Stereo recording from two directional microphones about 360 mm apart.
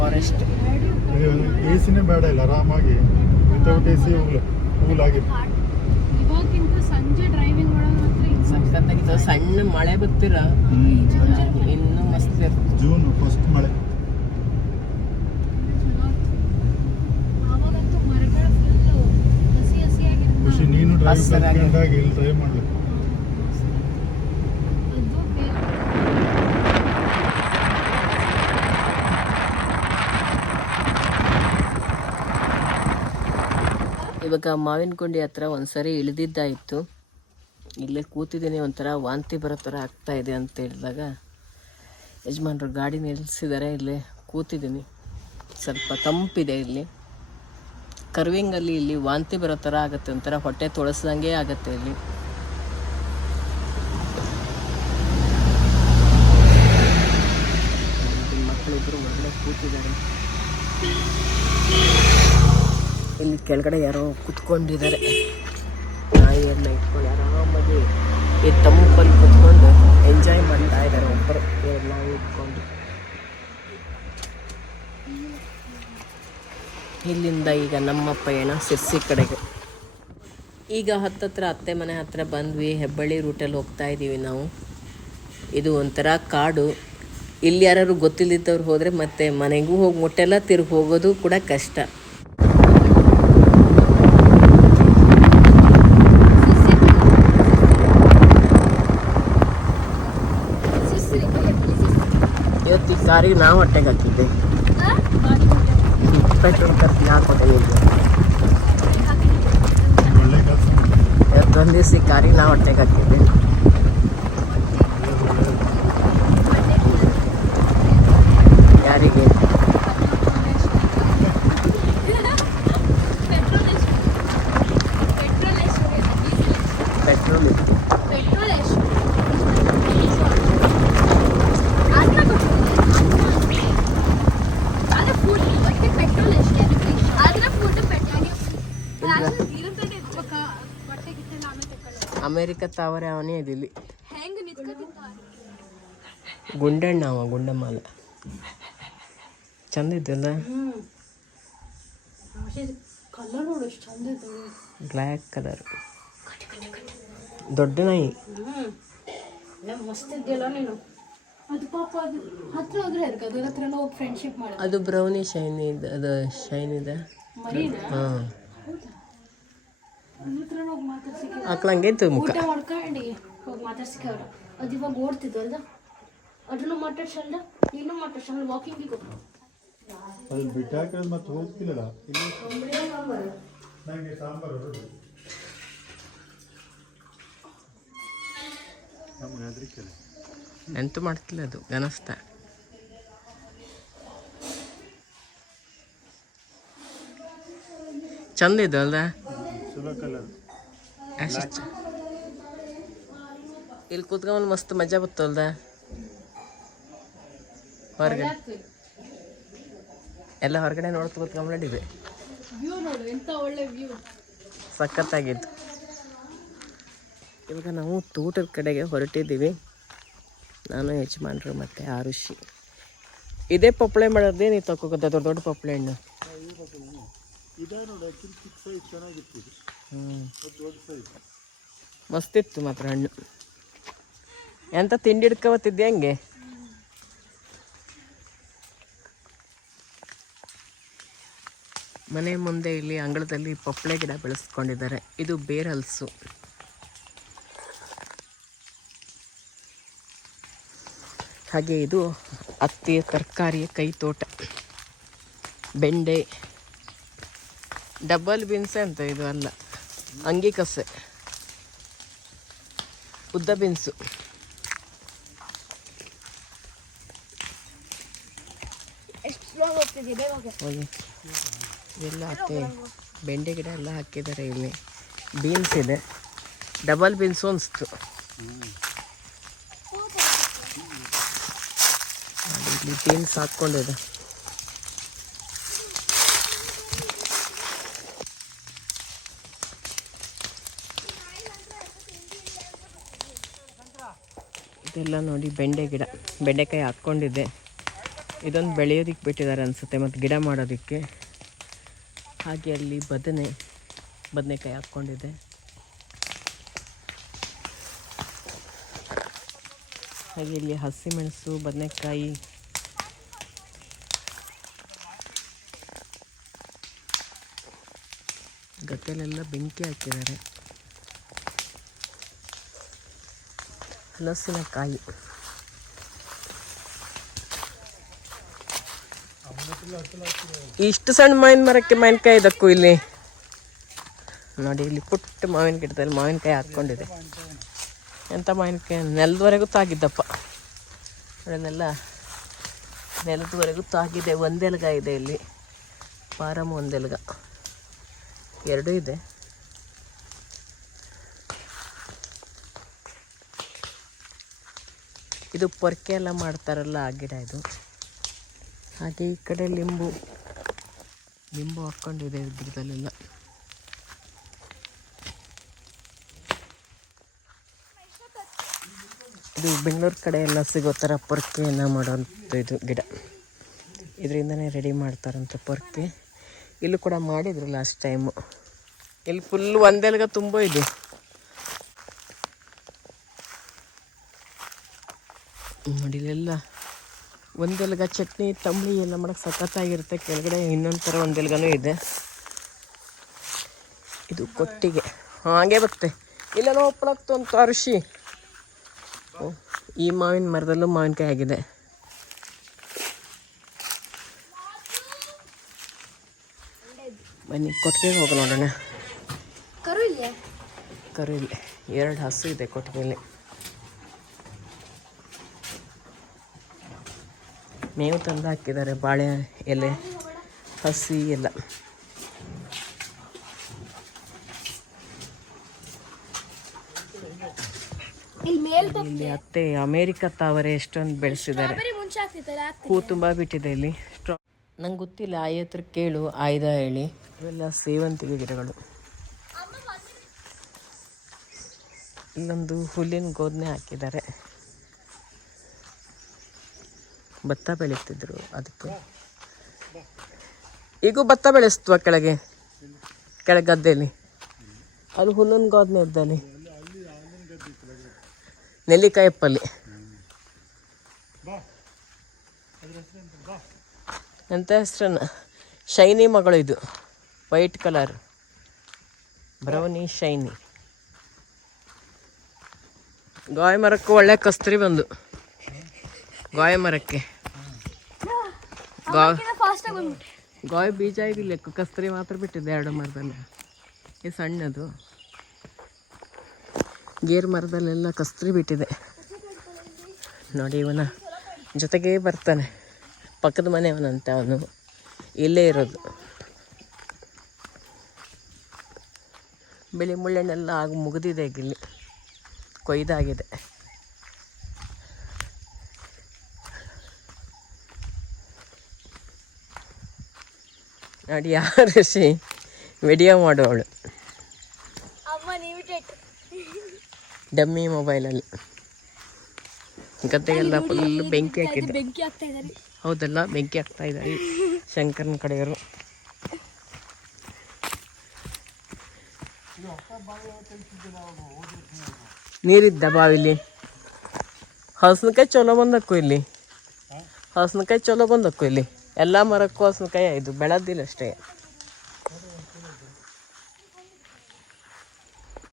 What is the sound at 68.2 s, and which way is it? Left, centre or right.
Speech, centre.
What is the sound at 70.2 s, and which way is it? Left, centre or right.
Speech, centre.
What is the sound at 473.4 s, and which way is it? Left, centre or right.
Speech, centre.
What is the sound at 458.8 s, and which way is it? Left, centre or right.
Speech, centre.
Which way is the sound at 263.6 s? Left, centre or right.
Centre.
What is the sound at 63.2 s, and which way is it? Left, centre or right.
Speech, centre.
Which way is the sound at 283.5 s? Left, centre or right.
Centre.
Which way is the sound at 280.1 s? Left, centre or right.
Centre.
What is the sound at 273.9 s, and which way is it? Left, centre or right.
Speech, centre.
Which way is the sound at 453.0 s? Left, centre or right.
Centre.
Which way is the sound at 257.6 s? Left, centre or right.
Centre.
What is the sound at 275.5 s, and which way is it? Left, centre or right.
Speech, centre.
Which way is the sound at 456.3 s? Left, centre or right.
Centre.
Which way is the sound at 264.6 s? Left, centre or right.
Centre.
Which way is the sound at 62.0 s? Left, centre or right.
Right.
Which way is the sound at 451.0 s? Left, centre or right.
Centre.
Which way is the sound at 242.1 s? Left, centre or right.
Centre.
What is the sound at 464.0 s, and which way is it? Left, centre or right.
Speech, centre.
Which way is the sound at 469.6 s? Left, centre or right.
Centre.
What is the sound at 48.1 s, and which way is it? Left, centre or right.
Speech, centre.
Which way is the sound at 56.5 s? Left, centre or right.
Right.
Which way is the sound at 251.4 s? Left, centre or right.
Centre.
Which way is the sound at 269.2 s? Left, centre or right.
Right.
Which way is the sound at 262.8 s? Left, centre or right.
Centre.